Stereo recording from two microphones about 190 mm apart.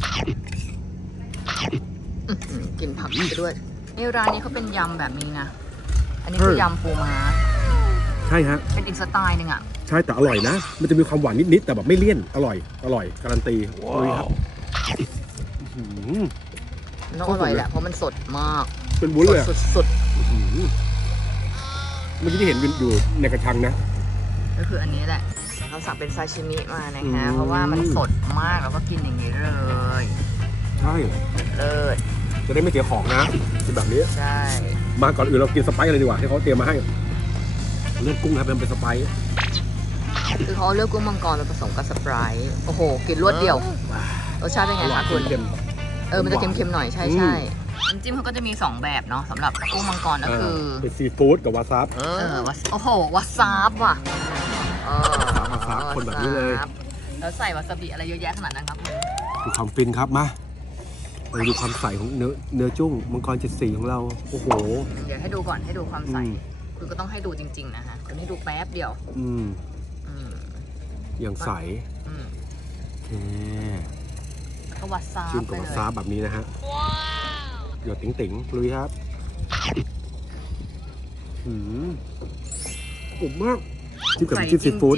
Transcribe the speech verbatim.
กินผักไปด้วยนี่ร้านนี้เขาเป็นยำแบบนี้นะอันนี้คือยำปูม้าใช่ฮะเป็นอีกสไตล์หนึ่งอ่ะใช่แต่อร่อยนะมันจะมีความหวานนิดๆแต่แบบไม่เลี่ยนอร่อยอร่อยการันตีว้าวน้องอร่อยแหละเพราะมันสดมากเป็นวุ้นเลยสุดๆเมื่อกี้ที่เห็นอยู่ในกระชังนะก็คืออันนี้แหละเราสั่งเป็นซาชิมิมานะคะเพราะว่ามันสดมากแล้วก็กินอย่างนี้เลยใช่เลยจะได้ไม่เสียของนะกินแบบนี้ใช่มาก่อนอื่นเรากินสไปซ์อะไรดีกว่าที่เขาเตรียมมาให้เลือดกุ้งครับเป็นสไปซ์คือเขาเลือกกุ้งมังกรไปผสมกับสไปซ์โอ้โหกินรวดเดียวรสชาติเป็นไงคะคุณเออมันจะเค็มๆหน่อยใช่ใช่น้ำจิ้มเขาก็จะมีสองแบบเนาะสำหรับกุ้งมังกรก็คือเป็นซีฟู้ดกับวาซาบเออโอ้โหวาซาบว่ะเออวาซาบคนแบบนี้เลยแล้วใส่วาซาบิอะไรเยอะแยะขนาดนั้นครับดูความฟินครับมาไปดูความใสของเนื้อเนื้อจุ้งมังกรเจ็ดสีของเราโอ้โหเดี๋ยวให้ดูก่อนให้ดูความใสคุณก็ต้องให้ดูจริงๆนะฮะคุณให้ดูแป๊บเดียวอืมอย่างใสโอเคแล้วก็วาซาบจิ้มกับวาซาบแบบนี้นะฮะหยดติ๋งๆลุยครับอืมกรุบมากจิ้มกับจิ้มซีฟู้ด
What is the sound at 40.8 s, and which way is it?
Speech, centre (ahead or behind).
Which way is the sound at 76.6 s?
Centre (ahead or behind).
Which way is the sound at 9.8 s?
5° right (ahead or behind).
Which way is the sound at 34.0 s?
15° left (ahead or behind).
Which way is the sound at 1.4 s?
Centre (ahead or behind).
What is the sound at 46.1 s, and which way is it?
Speech, 20° left (ahead or behind).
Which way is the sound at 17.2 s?
15° left (ahead or behind).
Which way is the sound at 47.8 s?
Centre (ahead or behind).